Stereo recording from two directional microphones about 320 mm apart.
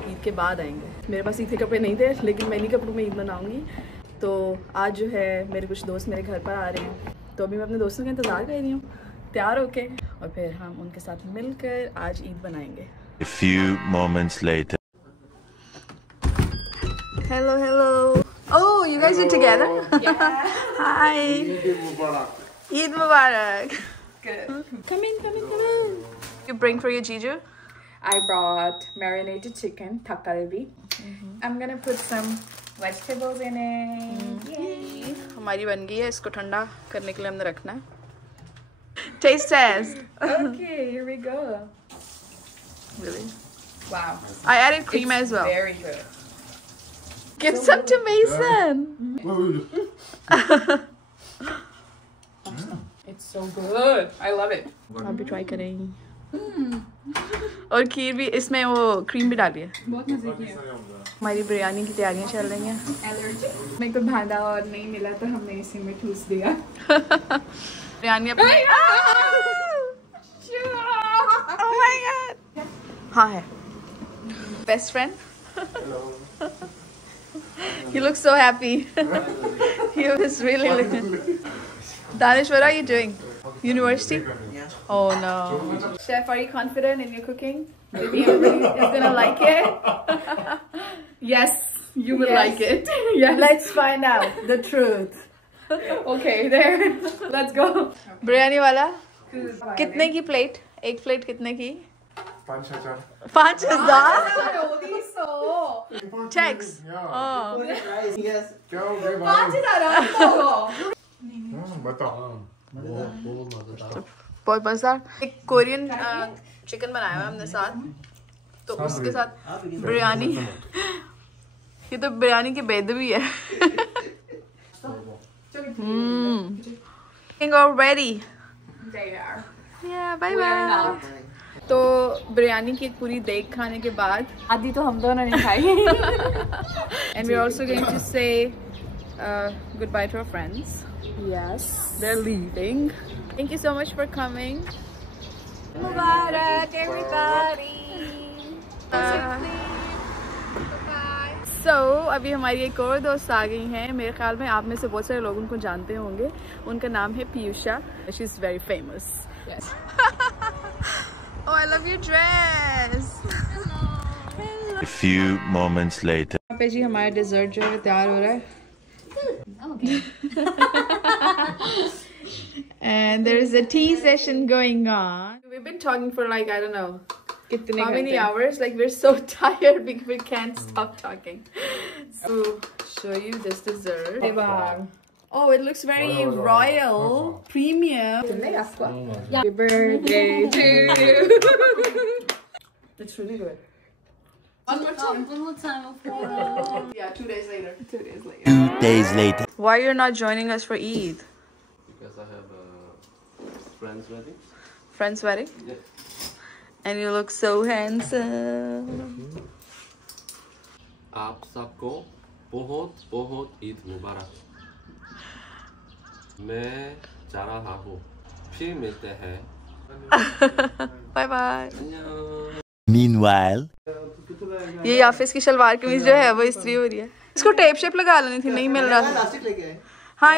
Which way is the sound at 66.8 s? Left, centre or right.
Centre.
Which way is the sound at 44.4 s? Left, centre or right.
Centre.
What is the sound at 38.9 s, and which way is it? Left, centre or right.
A woman's voice, centre.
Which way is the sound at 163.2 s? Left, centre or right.
Centre.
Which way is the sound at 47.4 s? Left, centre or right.
Centre.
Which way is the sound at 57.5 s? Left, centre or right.
Centre.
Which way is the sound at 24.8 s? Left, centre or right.
Centre.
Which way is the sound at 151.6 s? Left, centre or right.
Centre.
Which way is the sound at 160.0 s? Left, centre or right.
Centre.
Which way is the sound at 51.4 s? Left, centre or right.
Centre.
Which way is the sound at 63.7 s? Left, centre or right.
Centre.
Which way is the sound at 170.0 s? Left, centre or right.
Centre.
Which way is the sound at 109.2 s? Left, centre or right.
Centre.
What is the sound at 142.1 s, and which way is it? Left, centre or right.
Speech, centre.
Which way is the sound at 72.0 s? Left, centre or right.
Centre.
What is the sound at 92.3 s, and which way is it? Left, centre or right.
A woman's voice, centre.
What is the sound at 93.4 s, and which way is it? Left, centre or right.
A woman's voice, centre.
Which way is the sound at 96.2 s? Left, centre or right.
Centre.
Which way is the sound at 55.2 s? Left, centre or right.
Centre.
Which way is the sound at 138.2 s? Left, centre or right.
Centre.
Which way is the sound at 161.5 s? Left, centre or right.
Centre.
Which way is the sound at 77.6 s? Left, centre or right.
Centre.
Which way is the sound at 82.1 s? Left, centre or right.
Centre.